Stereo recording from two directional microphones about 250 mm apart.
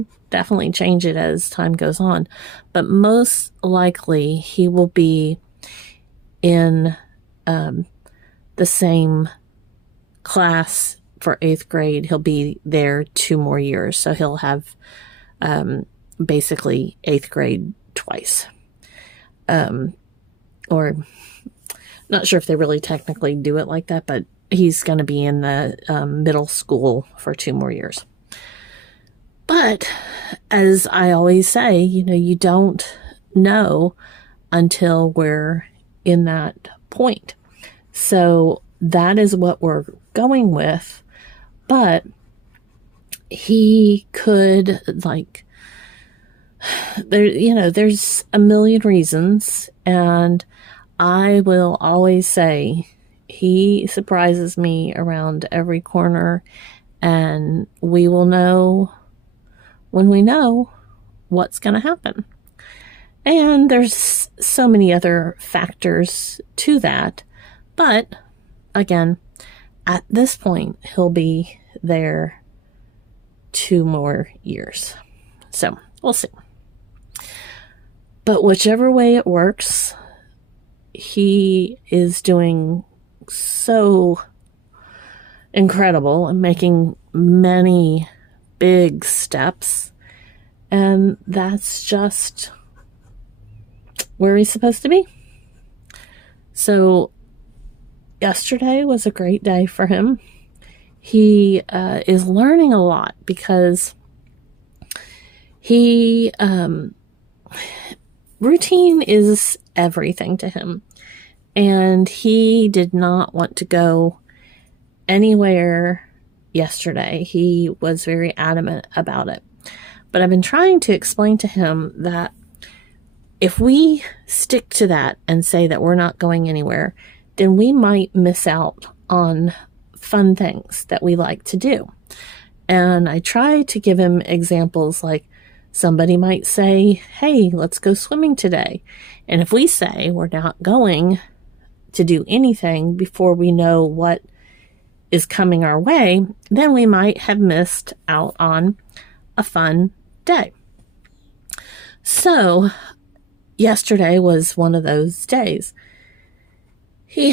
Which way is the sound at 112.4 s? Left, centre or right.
Right.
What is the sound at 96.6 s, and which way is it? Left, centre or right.
Speech, right.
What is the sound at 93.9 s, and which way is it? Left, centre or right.
Speech, right.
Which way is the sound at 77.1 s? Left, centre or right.
Right.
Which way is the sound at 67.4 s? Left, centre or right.
Right.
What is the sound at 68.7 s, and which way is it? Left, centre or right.
A woman's voice, right.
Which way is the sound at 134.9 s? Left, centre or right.
Right.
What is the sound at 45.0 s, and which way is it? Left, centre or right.
Speech, right.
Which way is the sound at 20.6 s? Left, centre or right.
Right.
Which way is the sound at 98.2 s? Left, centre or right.
Right.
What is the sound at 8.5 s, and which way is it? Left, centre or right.
A woman's voice, right.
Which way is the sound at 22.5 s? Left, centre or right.
Right.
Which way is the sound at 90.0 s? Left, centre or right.
Right.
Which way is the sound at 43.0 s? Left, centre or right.
Right.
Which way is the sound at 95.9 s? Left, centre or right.
Right.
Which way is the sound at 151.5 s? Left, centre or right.
Right.